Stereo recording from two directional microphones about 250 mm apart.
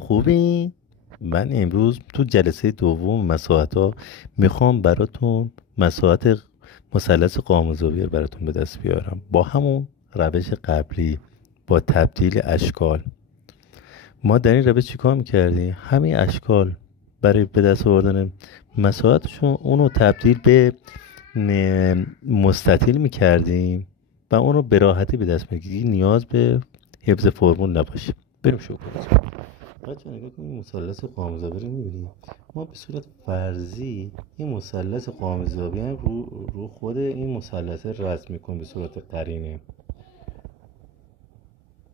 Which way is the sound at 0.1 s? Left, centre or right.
Left.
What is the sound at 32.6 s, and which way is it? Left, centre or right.
Speech, centre.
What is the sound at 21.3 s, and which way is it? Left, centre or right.
Speech, left.